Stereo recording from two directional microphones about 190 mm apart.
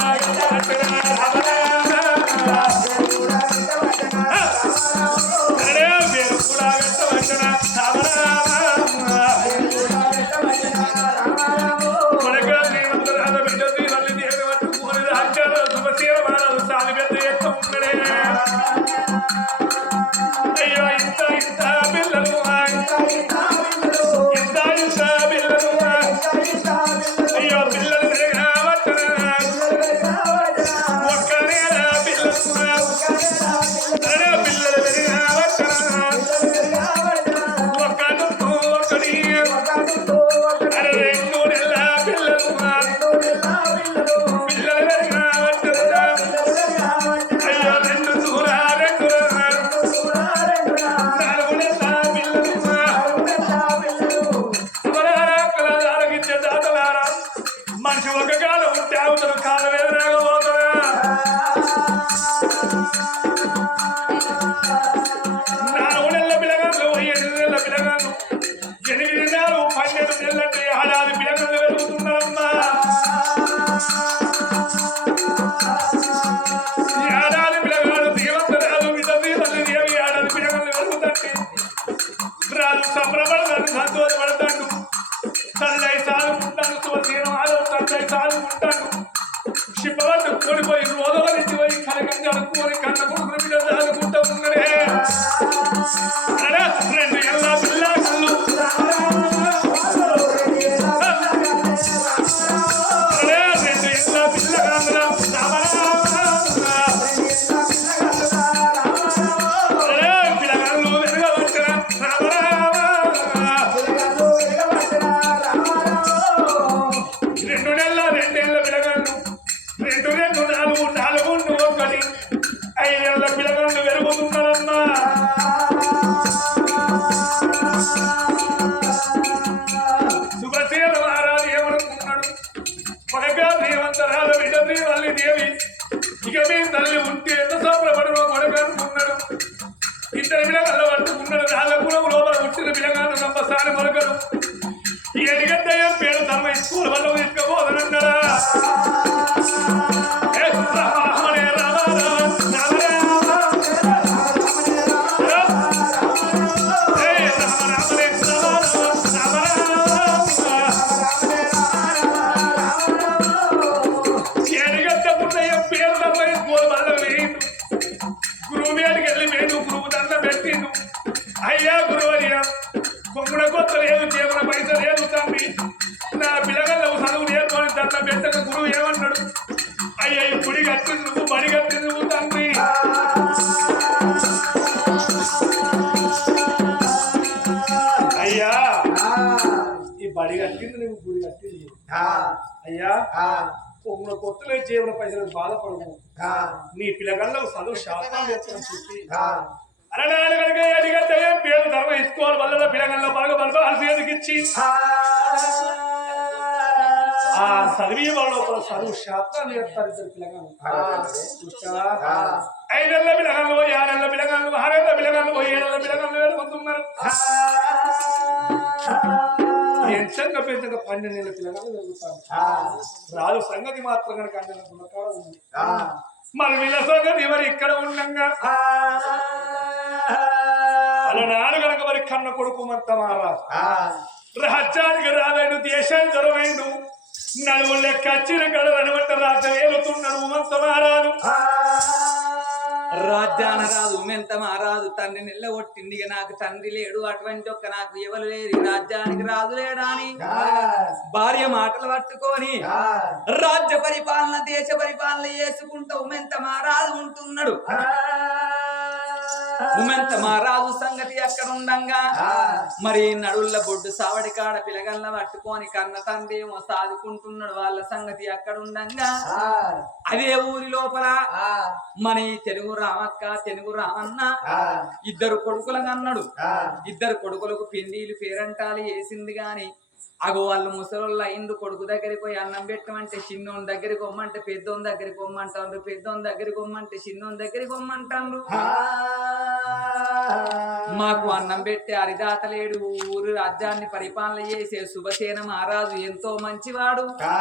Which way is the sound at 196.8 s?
5° left (ahead or behind).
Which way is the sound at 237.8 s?
5° left (ahead or behind).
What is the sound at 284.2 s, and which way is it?
Speech, 10° right (ahead or behind).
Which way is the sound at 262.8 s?
5° right (ahead or behind).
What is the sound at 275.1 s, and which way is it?
Speech, 10° right (ahead or behind).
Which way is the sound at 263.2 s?
5° right (ahead or behind).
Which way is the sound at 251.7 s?
10° right (ahead or behind).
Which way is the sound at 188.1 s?
5° left (ahead or behind).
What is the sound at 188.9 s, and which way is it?
Music, 10° right (ahead or behind).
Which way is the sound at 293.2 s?
10° right (ahead or behind).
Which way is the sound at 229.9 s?
Centre (ahead or behind).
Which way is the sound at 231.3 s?
5° left (ahead or behind).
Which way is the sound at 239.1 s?
5° left (ahead or behind).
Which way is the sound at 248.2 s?
10° right (ahead or behind).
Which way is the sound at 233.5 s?
Centre (ahead or behind).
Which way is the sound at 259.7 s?
5° right (ahead or behind).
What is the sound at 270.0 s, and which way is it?
A man's voice, 10° right (ahead or behind).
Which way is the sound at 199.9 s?
5° left (ahead or behind).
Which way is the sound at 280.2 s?
10° right (ahead or behind).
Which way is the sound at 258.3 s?
5° right (ahead or behind).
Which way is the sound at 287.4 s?
10° right (ahead or behind).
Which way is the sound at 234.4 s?
5° left (ahead or behind).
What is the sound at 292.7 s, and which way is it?
Speech, 30° right (ahead or behind).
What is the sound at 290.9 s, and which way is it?
Speech, 10° right (ahead or behind).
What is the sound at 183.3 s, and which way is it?
Music, 5° right (ahead or behind).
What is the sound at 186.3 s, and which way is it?
Music, 5° right (ahead or behind).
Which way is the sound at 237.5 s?
5° left (ahead or behind).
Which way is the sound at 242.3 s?
5° right (ahead or behind).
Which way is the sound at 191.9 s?
Centre (ahead or behind).